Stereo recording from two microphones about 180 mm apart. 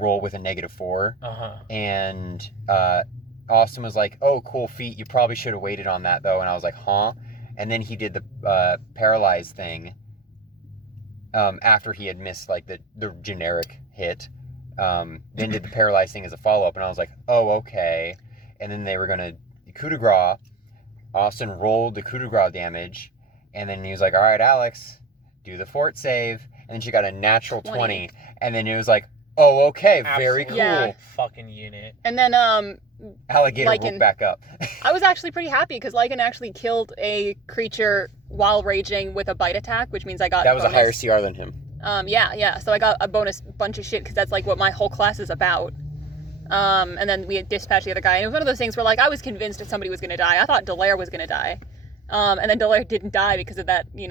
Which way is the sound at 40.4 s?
55° left (ahead or behind).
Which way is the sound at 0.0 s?
50° left (ahead or behind).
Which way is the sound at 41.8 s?
15° left (ahead or behind).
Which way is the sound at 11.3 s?
55° left (ahead or behind).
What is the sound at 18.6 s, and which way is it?
Speech, 50° left (ahead or behind).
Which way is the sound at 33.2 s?
55° left (ahead or behind).